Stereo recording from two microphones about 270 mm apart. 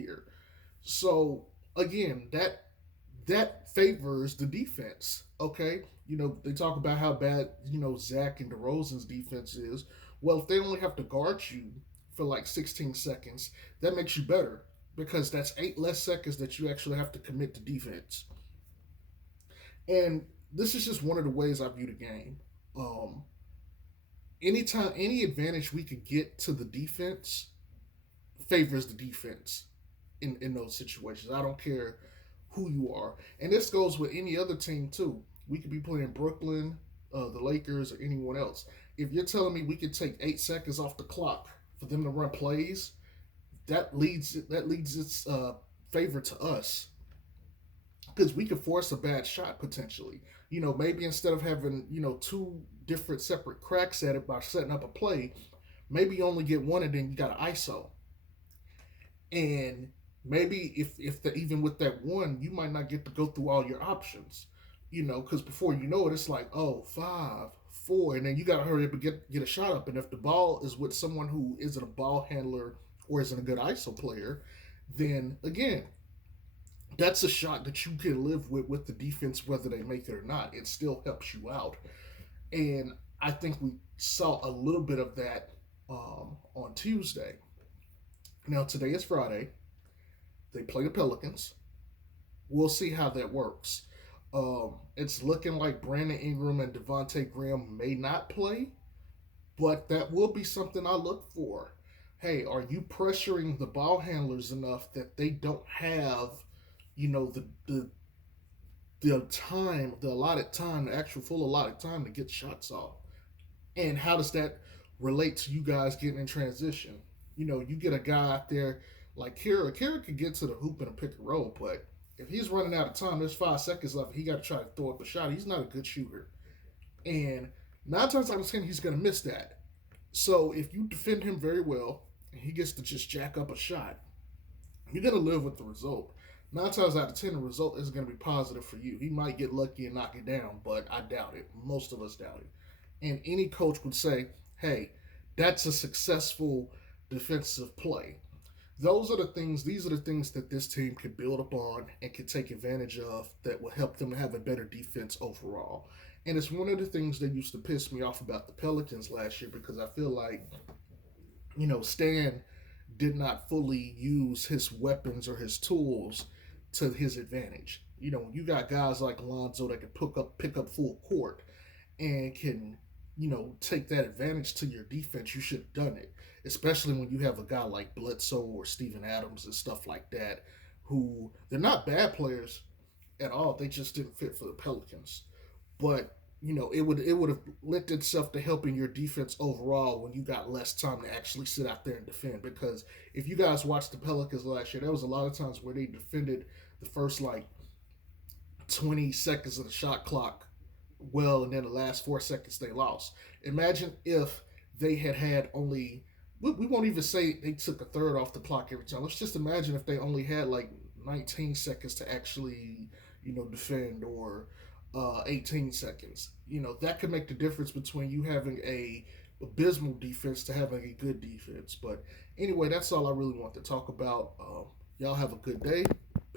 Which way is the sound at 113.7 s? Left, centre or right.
Right.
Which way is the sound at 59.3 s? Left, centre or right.
Right.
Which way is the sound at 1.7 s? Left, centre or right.
Right.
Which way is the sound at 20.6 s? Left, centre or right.
Right.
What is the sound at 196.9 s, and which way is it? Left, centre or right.
Speech, right.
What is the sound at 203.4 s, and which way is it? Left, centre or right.
Speech, right.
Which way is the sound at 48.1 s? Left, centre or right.
Right.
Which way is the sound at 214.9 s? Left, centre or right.
Right.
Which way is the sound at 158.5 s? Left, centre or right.
Right.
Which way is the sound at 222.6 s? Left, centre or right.
Right.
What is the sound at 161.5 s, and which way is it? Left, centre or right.
Speech, right.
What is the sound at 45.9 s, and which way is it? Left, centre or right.
Speech, right.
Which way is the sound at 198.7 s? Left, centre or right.
Right.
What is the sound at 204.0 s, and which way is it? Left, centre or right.
Speech, right.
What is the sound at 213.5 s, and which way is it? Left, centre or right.
Speech, right.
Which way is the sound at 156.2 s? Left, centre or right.
Right.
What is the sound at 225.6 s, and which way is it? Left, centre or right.
Speech, right.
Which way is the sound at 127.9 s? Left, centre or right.
Right.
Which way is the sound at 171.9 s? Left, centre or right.
Right.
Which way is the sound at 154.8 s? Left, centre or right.
Right.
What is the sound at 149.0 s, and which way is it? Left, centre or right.
Speech, right.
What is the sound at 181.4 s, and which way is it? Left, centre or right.
Speech, right.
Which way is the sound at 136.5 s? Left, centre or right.
Right.